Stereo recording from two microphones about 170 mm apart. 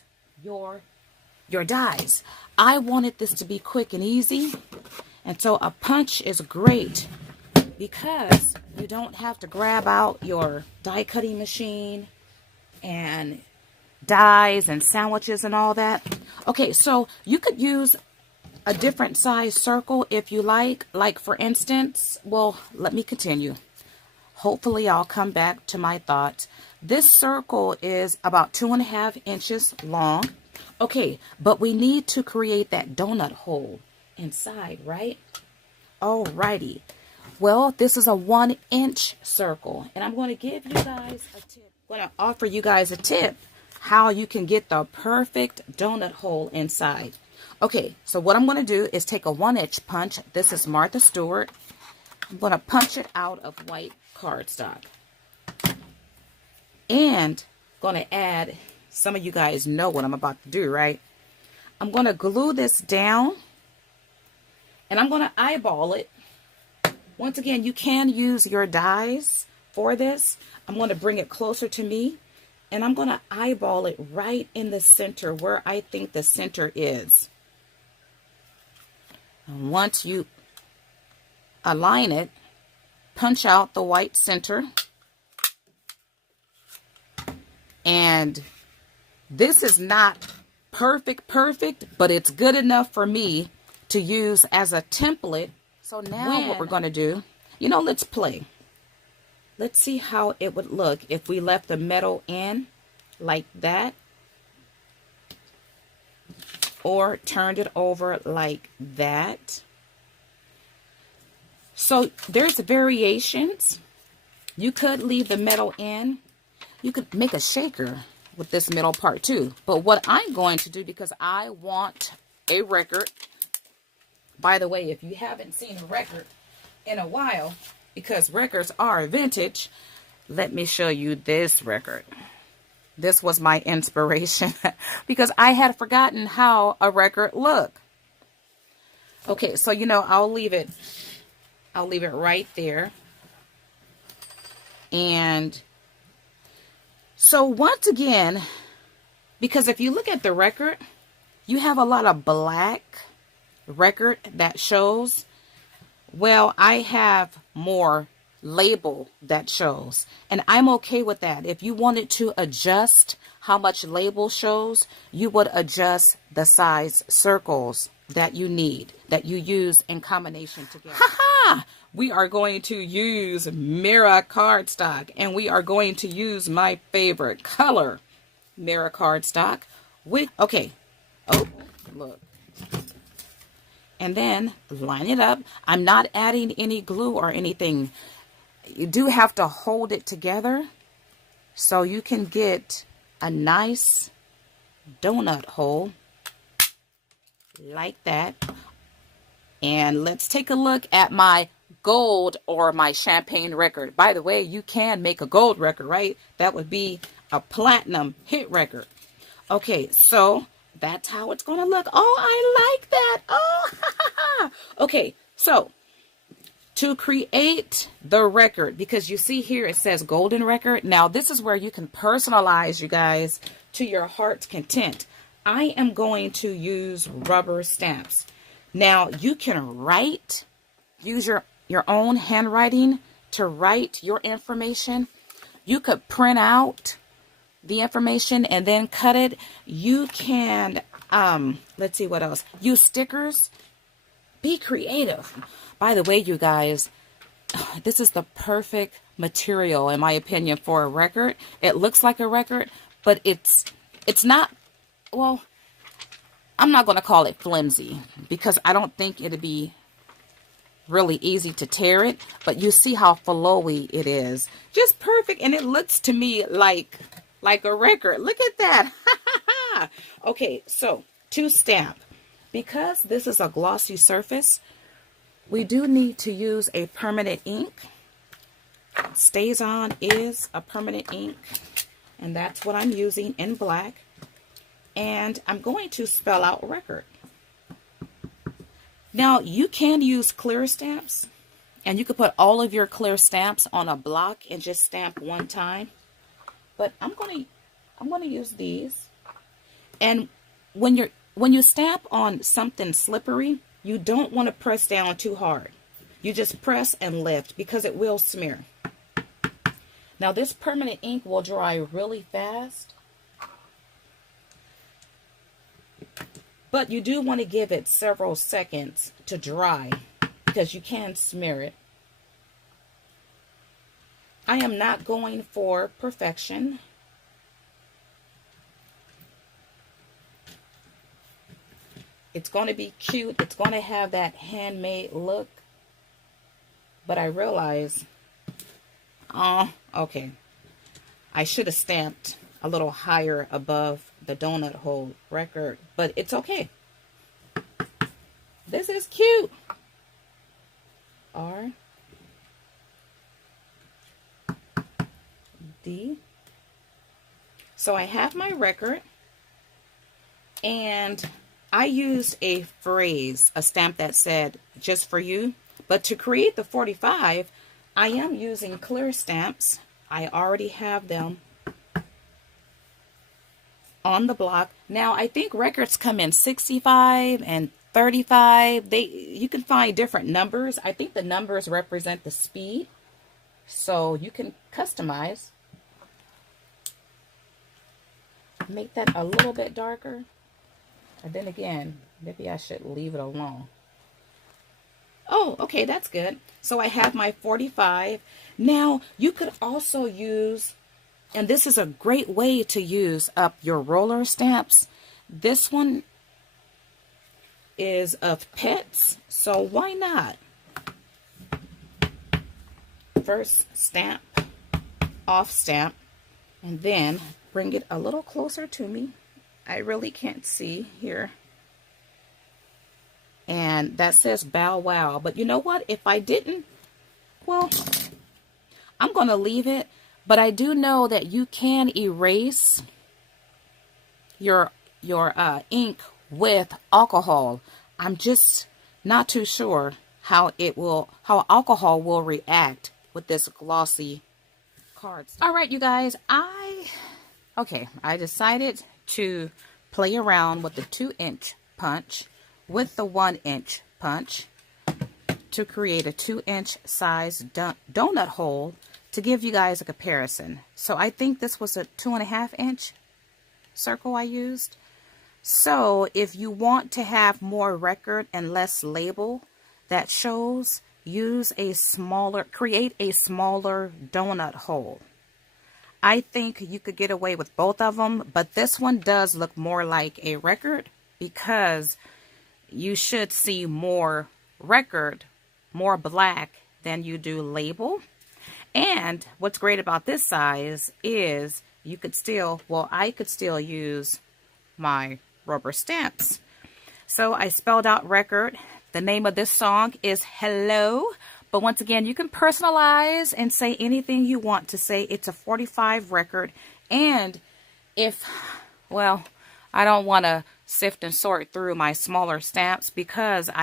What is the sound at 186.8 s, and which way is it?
Speech, 35° left (ahead or behind).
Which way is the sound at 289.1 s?
40° left (ahead or behind).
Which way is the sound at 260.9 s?
30° left (ahead or behind).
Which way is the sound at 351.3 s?
45° left (ahead or behind).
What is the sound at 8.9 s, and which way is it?
A woman's voice, 35° left (ahead or behind).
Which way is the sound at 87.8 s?
25° left (ahead or behind).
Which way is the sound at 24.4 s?
25° left (ahead or behind).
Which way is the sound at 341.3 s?
40° left (ahead or behind).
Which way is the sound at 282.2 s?
45° left (ahead or behind).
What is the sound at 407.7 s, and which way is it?
Speech, 40° left (ahead or behind).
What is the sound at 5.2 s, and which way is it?
Speech, 35° left (ahead or behind).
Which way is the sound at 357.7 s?
45° left (ahead or behind).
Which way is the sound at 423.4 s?
20° left (ahead or behind).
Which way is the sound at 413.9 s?
45° left (ahead or behind).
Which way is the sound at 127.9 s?
50° left (ahead or behind).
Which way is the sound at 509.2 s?
Centre (ahead or behind).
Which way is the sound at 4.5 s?
15° right (ahead or behind).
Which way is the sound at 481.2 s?
15° left (ahead or behind).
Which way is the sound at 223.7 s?
40° left (ahead or behind).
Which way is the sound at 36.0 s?
20° left (ahead or behind).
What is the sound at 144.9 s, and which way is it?
Speech, 20° left (ahead or behind).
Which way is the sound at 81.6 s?
25° left (ahead or behind).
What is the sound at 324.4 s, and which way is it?
Speech, 40° left (ahead or behind).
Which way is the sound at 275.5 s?
25° right (ahead or behind).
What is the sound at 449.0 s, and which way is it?
Speech, 5° left (ahead or behind).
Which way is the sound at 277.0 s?
Centre (ahead or behind).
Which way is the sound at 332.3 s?
50° left (ahead or behind).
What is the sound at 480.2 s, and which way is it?
Speech, 40° left (ahead or behind).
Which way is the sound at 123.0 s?
10° right (ahead or behind).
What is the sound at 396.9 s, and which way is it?
Speech, 40° left (ahead or behind).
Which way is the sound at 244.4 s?
25° left (ahead or behind).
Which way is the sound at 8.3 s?
10° right (ahead or behind).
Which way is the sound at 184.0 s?
35° left (ahead or behind).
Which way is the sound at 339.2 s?
40° left (ahead or behind).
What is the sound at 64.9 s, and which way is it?
Speech, 35° left (ahead or behind).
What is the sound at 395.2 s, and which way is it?
A woman's voice, 40° left (ahead or behind).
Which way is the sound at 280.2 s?
35° left (ahead or behind).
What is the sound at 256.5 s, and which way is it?
Speech, 40° left (ahead or behind).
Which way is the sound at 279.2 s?
40° left (ahead or behind).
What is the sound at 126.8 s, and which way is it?
Speech, 65° left (ahead or behind).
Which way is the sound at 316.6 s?
40° left (ahead or behind).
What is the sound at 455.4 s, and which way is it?
A woman's voice, 30° left (ahead or behind).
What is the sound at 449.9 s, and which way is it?
A woman's voice, 20° left (ahead or behind).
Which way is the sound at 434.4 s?
30° left (ahead or behind).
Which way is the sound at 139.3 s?
25° left (ahead or behind).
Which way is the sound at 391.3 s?
20° left (ahead or behind).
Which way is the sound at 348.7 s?
35° left (ahead or behind).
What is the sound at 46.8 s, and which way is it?
Speech, 30° left (ahead or behind).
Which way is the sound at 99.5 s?
35° left (ahead or behind).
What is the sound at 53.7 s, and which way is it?
Speech, 35° left (ahead or behind).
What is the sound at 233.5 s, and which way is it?
A woman's voice, 25° left (ahead or behind).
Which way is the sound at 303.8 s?
40° left (ahead or behind).